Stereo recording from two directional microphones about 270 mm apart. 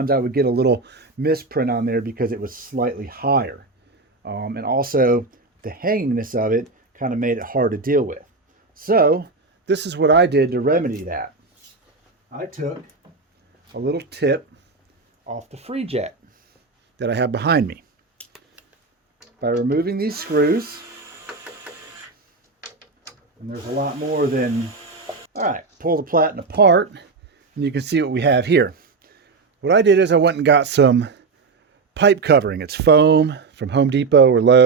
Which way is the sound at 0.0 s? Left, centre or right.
Right.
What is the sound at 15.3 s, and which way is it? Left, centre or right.
Speech, right.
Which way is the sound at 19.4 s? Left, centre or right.
Right.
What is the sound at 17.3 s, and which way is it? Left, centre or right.
Speech, right.